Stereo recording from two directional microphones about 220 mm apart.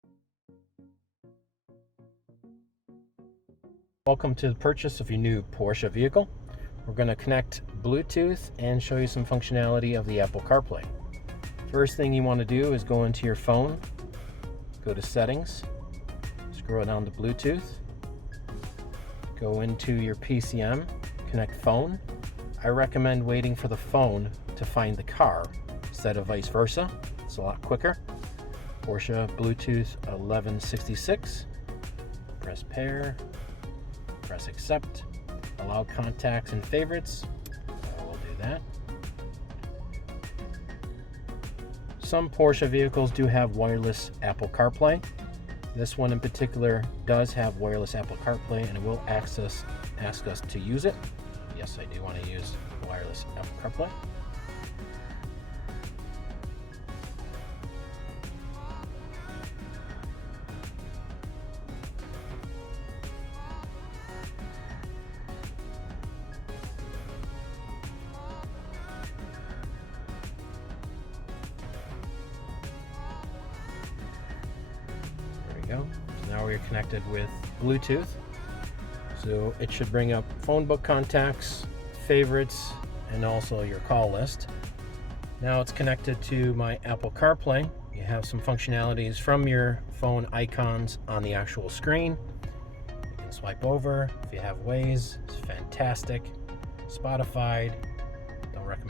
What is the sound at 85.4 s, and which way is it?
Speech, 40° left (ahead or behind).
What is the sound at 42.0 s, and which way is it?
Speech, 40° left (ahead or behind).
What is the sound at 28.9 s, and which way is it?
Speech, 45° left (ahead or behind).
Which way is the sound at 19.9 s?
45° left (ahead or behind).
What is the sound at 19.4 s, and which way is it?
Speech, 45° left (ahead or behind).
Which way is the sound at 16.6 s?
45° left (ahead or behind).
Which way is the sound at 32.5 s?
40° left (ahead or behind).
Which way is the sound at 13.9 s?
Centre (ahead or behind).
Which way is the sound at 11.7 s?
40° left (ahead or behind).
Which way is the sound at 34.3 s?
45° left (ahead or behind).